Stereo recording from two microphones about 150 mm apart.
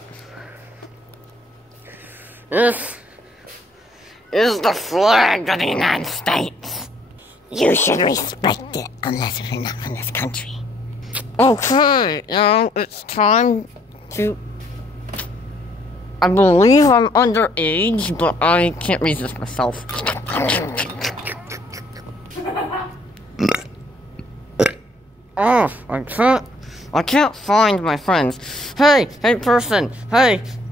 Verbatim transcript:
This is the flag of the United States. You should respect it, unless if you're not from this country. Okay, now it's time to... I believe I'm underage, but I can't resist myself. Oh, I can't... I can't find my friends. Hey, hey person, hey,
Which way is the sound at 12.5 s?
80° left.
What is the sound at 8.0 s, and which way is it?
Speech, 25° left (ahead or behind).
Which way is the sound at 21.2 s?
15° right (ahead or behind).